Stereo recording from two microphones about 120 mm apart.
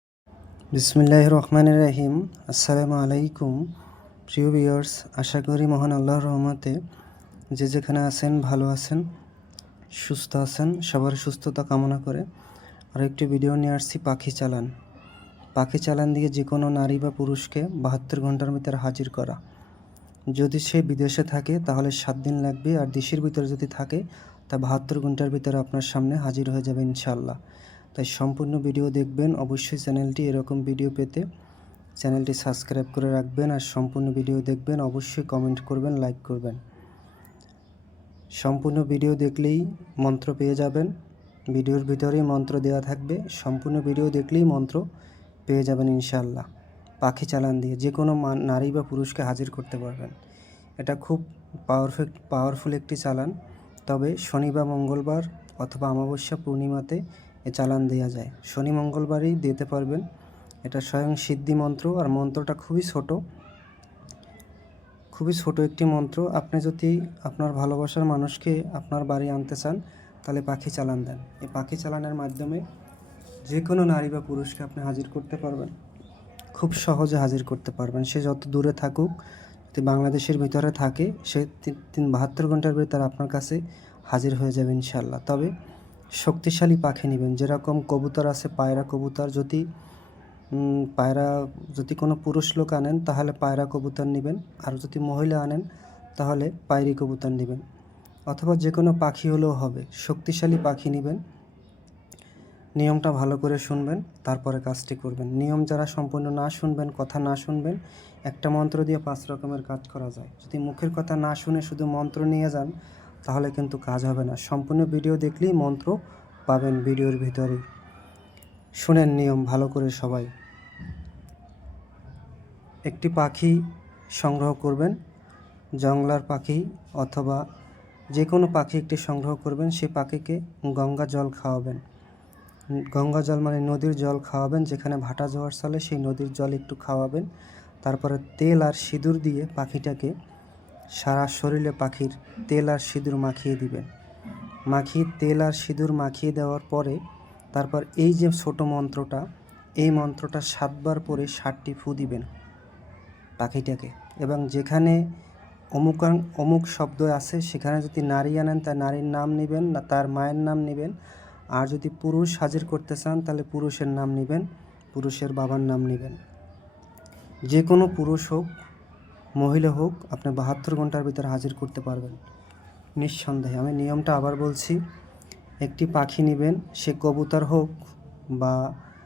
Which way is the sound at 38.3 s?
30° left (ahead or behind).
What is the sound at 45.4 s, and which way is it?
Speech, 30° left (ahead or behind).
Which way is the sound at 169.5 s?
30° left (ahead or behind).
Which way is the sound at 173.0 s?
45° left (ahead or behind).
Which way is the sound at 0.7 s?
35° left (ahead or behind).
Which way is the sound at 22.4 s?
35° left (ahead or behind).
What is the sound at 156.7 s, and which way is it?
Speech, 25° left (ahead or behind).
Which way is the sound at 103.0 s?
30° left (ahead or behind).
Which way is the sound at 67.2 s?
30° left (ahead or behind).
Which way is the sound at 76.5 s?
40° left (ahead or behind).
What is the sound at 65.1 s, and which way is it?
Speech, 30° left (ahead or behind).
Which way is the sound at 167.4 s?
35° left (ahead or behind).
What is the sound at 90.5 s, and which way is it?
Speech, 15° left (ahead or behind).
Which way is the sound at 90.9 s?
30° left (ahead or behind).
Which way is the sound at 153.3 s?
30° left (ahead or behind).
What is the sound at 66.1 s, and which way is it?
Speech, 30° left (ahead or behind).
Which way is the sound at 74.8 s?
35° left (ahead or behind).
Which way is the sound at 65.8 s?
15° left (ahead or behind).